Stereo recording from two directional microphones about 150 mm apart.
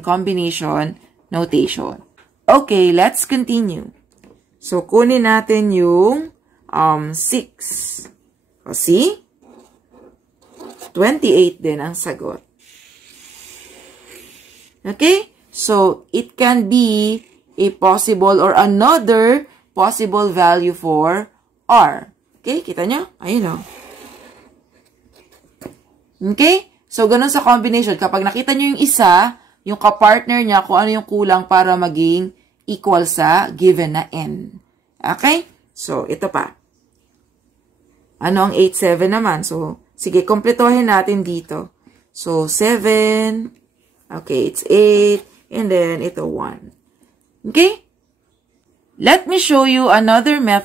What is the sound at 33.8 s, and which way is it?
A woman's voice, 25° right (ahead or behind).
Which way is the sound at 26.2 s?
25° right (ahead or behind).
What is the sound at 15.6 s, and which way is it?
Speech, 20° right (ahead or behind).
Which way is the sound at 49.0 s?
5° right (ahead or behind).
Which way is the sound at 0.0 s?
10° right (ahead or behind).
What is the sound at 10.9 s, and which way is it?
Speech, 20° right (ahead or behind).